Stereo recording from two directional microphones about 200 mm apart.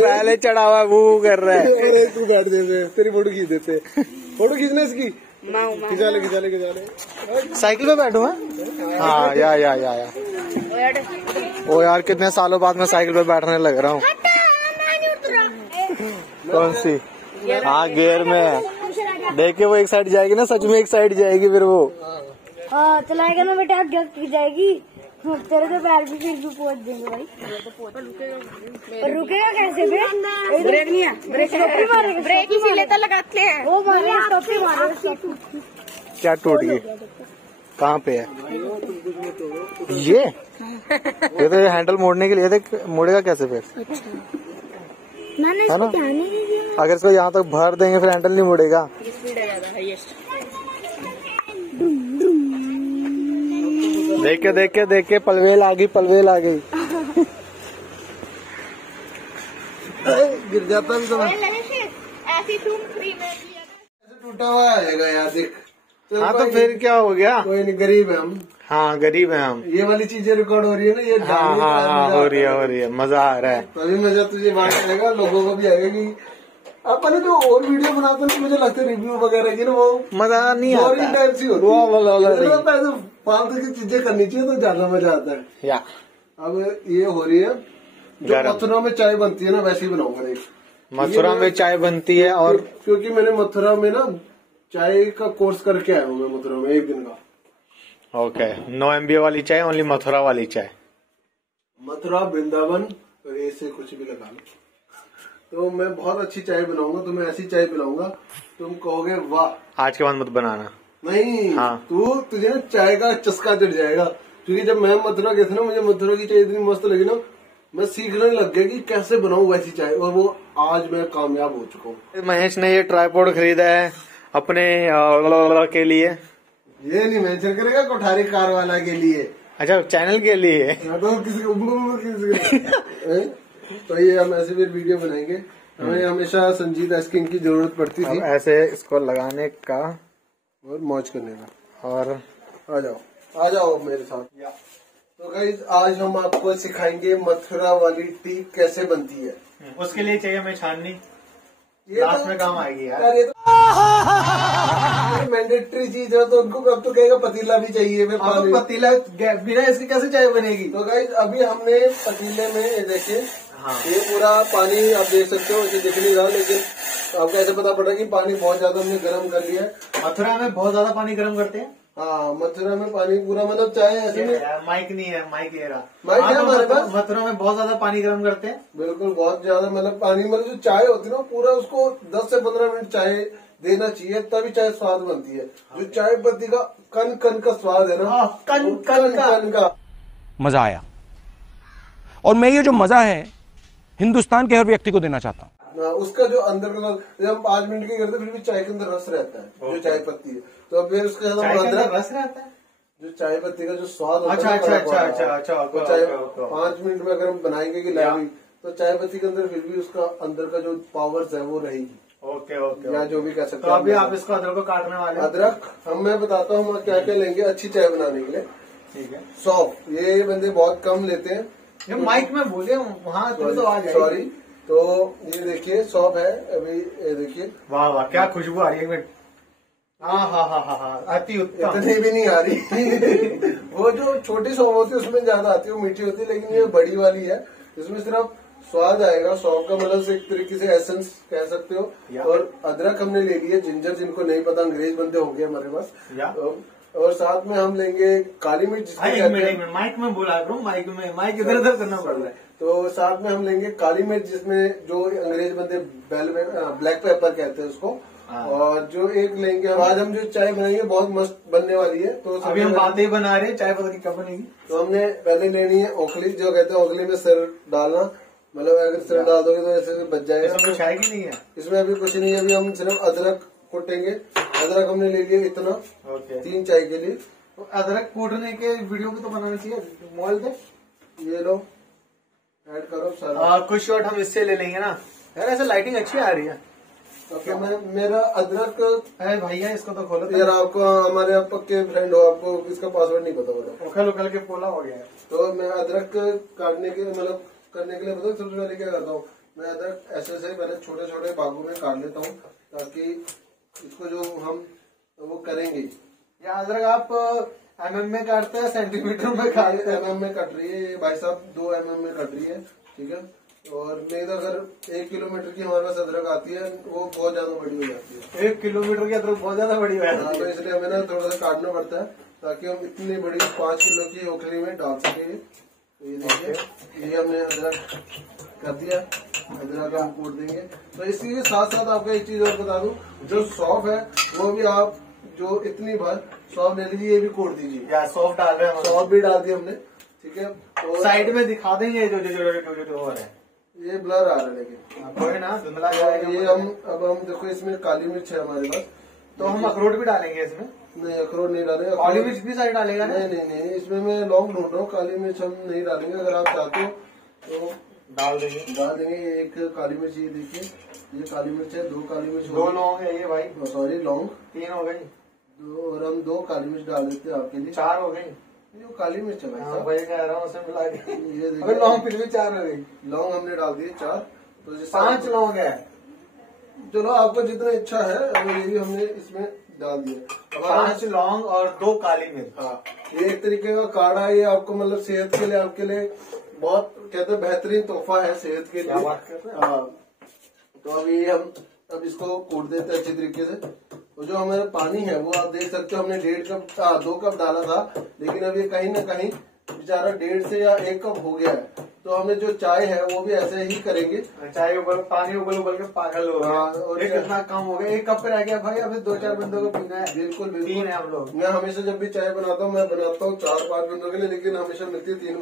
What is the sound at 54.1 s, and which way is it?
Speech, 5° left (ahead or behind).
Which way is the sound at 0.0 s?
10° left (ahead or behind).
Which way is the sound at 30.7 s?
45° left (ahead or behind).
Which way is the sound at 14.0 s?
45° right (ahead or behind).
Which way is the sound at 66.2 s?
Centre (ahead or behind).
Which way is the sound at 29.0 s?
35° right (ahead or behind).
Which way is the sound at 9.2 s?
10° left (ahead or behind).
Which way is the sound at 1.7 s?
40° right (ahead or behind).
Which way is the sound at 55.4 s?
30° left (ahead or behind).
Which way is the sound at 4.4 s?
35° right (ahead or behind).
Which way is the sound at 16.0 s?
25° left (ahead or behind).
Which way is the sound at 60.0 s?
5° left (ahead or behind).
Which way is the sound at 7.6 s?
Centre (ahead or behind).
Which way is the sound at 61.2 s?
35° left (ahead or behind).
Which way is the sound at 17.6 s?
20° left (ahead or behind).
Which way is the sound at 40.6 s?
50° left (ahead or behind).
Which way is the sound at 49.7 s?
65° left (ahead or behind).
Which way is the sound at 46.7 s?
15° left (ahead or behind).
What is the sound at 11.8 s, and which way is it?
Speech, 15° left (ahead or behind).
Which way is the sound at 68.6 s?
15° left (ahead or behind).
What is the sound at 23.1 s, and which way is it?
A woman's voice, 35° right (ahead or behind).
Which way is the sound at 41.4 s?
10° left (ahead or behind).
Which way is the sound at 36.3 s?
5° left (ahead or behind).